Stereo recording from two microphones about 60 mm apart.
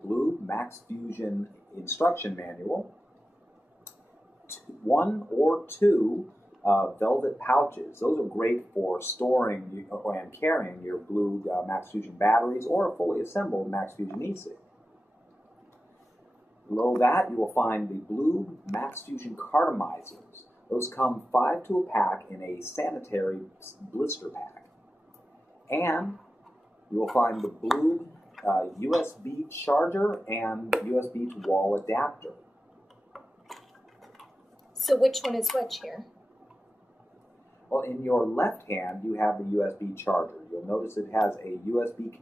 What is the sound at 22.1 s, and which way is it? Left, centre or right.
Speech, left.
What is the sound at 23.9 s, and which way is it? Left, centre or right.
Speech, left.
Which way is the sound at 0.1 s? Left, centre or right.
Left.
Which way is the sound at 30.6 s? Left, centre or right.
Centre.